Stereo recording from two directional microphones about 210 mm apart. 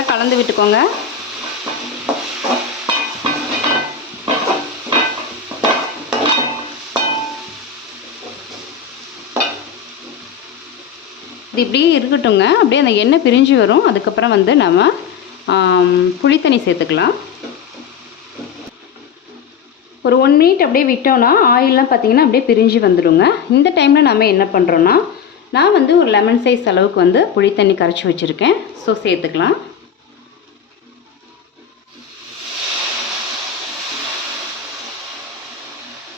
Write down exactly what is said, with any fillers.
கலந்து விட்டுக்கோங்க. இது இப்படியே இருக்கட்டுங்க. அப்படியே அந்த எண்ணெய் பிரிஞ்சு வரும். அதுக்கப்புறம் வந்து நம்ம புளித்தண்ணி சேர்த்துக்கலாம். ஒரு ஒன் மினிட் அப்படியே விட்டோன்னா ஆயிலெலாம் பார்த்திங்கன்னா அப்படியே பிரிஞ்சு வந்துடுங்க. இந்த டைமில் நம்ம என்ன பண்ணுறோன்னா, நான் வந்து ஒரு லெமன் சைஸ் அளவுக்கு வந்து புளித்தண்ணி கரைச்சி வச்சுருக்கேன். ஸோ சேர்த்துக்கலாம்.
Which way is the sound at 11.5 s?
55° left (ahead or behind).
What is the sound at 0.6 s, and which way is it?
A woman's voice, 55° left (ahead or behind).